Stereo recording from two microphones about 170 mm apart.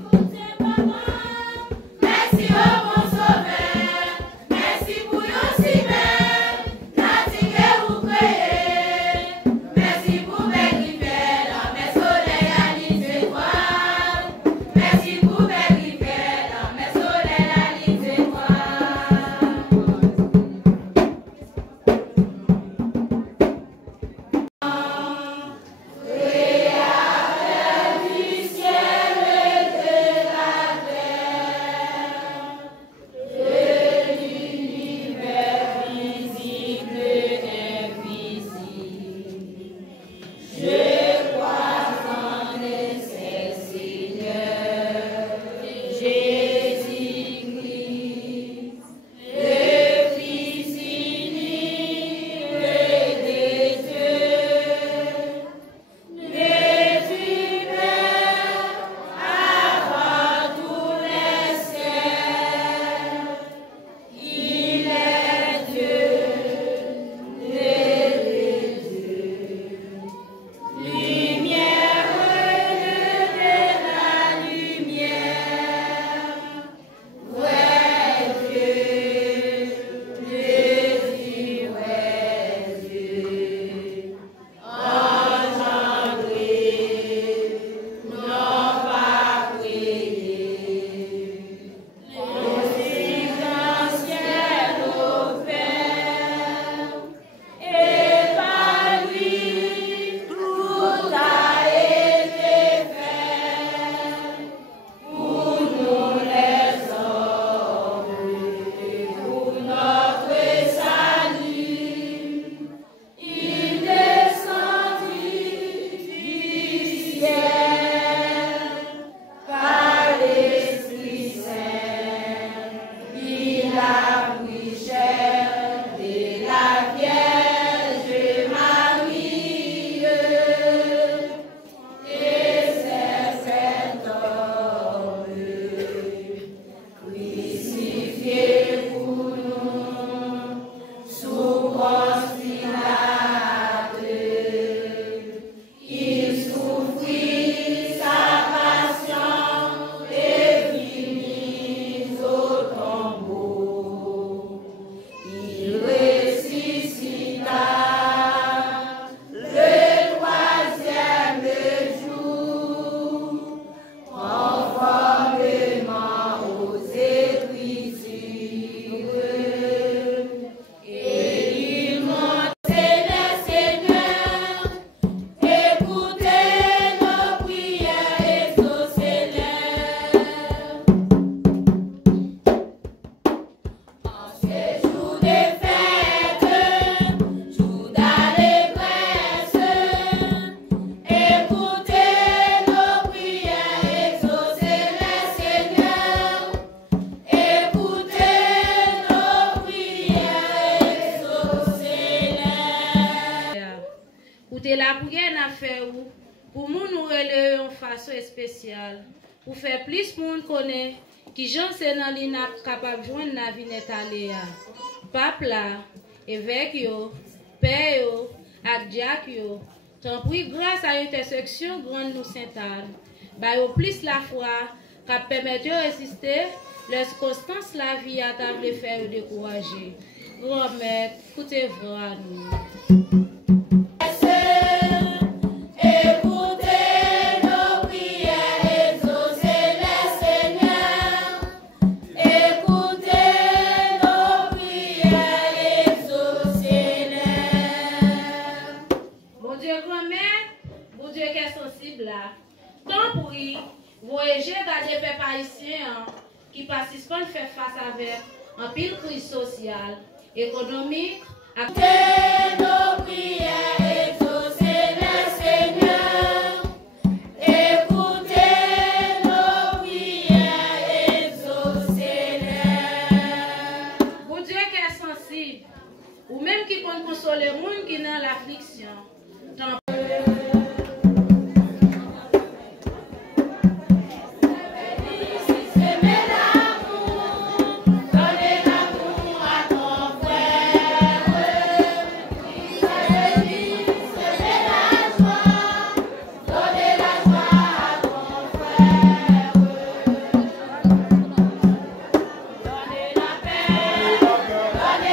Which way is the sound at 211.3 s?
65° left (ahead or behind).